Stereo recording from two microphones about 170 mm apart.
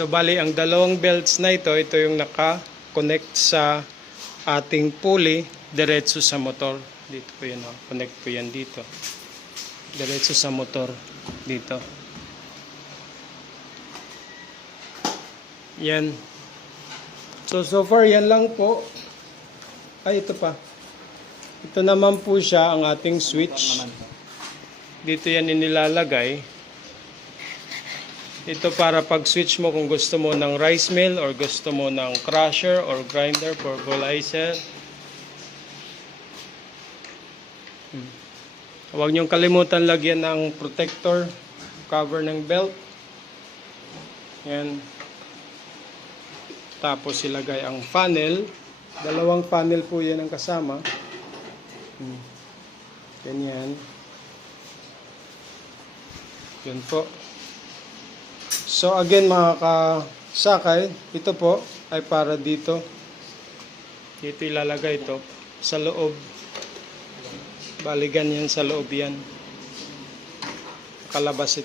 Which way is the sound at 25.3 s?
Centre (ahead or behind).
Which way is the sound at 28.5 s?
5° right (ahead or behind).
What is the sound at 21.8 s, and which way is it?
A man's voice, 30° left (ahead or behind).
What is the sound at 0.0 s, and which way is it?
Speech, 10° right (ahead or behind).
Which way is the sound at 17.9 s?
45° left (ahead or behind).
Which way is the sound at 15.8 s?
5° left (ahead or behind).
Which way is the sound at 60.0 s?
20° right (ahead or behind).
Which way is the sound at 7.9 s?
10° right (ahead or behind).